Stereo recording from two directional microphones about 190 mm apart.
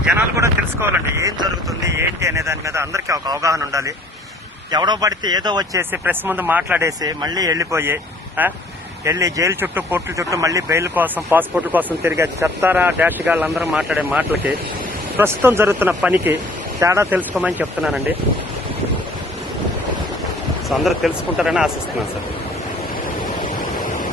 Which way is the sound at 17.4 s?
5° right (ahead or behind).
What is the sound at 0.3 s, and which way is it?
Speech, 15° right (ahead or behind).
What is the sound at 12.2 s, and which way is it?
Speech, 10° right (ahead or behind).